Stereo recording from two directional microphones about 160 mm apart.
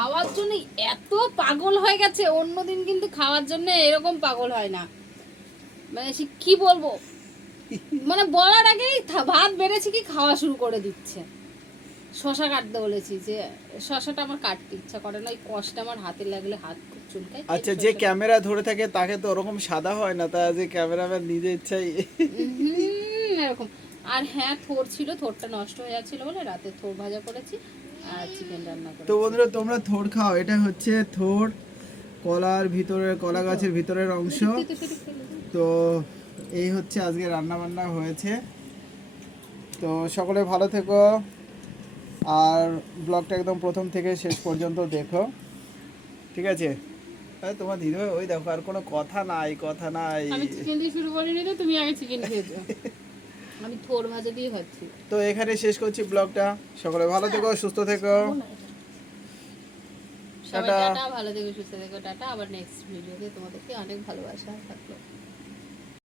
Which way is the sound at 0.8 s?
5° left (ahead or behind).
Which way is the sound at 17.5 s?
5° right (ahead or behind).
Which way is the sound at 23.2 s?
35° right (ahead or behind).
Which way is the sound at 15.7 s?
10° right (ahead or behind).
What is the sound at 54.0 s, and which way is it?
Speech, 40° right (ahead or behind).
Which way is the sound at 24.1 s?
5° right (ahead or behind).